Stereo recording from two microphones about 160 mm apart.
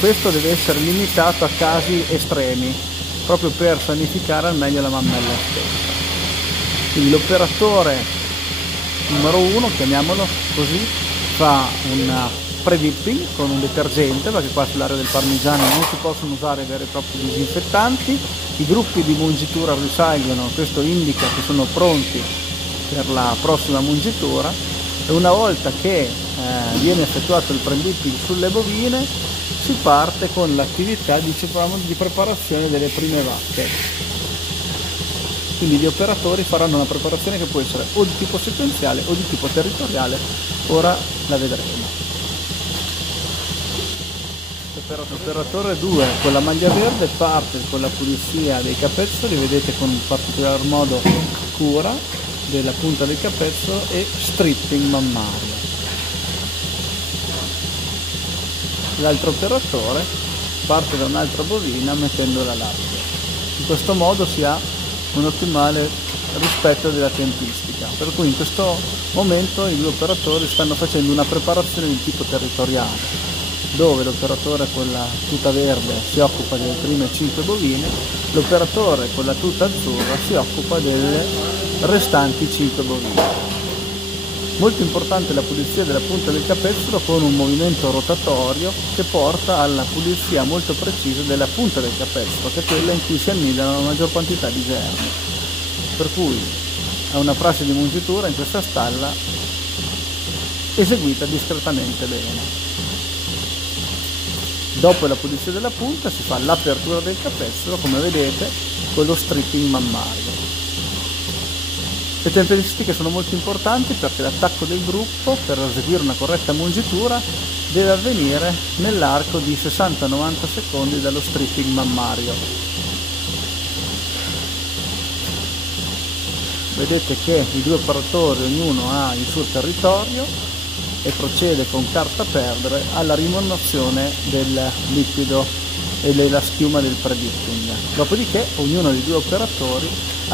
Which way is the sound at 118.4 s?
20° left (ahead or behind).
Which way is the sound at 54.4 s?
40° left (ahead or behind).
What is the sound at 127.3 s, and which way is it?
Speech, 20° left (ahead or behind).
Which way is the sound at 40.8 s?
30° left (ahead or behind).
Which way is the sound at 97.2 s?
20° left (ahead or behind).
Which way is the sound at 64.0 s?
20° left (ahead or behind).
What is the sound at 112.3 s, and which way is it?
Speech, 25° left (ahead or behind).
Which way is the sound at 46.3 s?
30° left (ahead or behind).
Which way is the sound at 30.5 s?
45° left (ahead or behind).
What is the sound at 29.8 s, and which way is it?
Speech, 20° left (ahead or behind).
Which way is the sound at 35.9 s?
40° left (ahead or behind).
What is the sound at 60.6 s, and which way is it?
Speech, 30° left (ahead or behind).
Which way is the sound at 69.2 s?
30° left (ahead or behind).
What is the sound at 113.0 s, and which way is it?
Speech, 15° left (ahead or behind).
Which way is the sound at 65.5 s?
25° left (ahead or behind).